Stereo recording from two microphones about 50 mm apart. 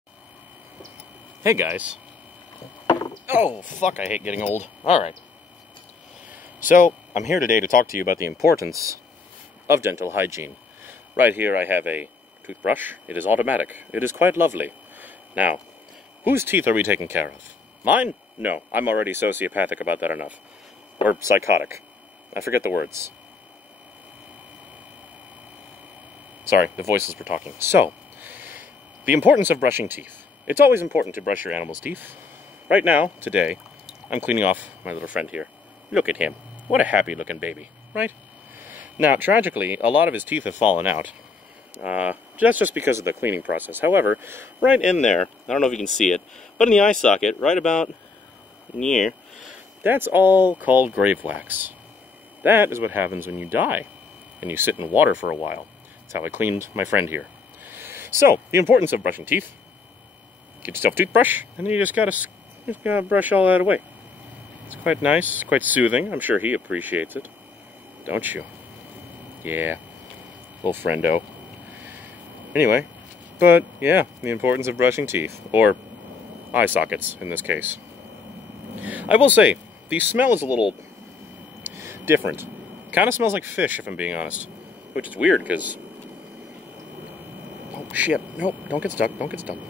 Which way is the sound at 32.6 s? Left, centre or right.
Right.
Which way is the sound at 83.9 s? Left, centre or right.
Right.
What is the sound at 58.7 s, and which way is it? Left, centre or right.
Speech, right.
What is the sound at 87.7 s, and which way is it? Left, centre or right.
Speech, right.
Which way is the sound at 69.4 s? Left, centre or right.
Right.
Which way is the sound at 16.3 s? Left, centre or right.
Right.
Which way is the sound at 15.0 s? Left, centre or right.
Right.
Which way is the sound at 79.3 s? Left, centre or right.
Right.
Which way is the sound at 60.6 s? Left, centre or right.
Right.